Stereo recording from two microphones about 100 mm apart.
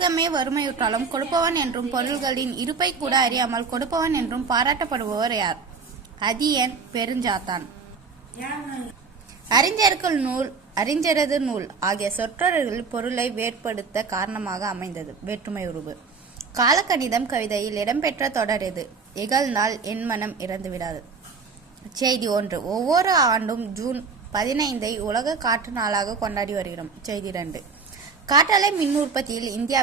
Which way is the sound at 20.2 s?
35° right (ahead or behind).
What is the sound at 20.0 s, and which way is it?
Speech, 20° right (ahead or behind).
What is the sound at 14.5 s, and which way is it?
A woman's voice, 30° right (ahead or behind).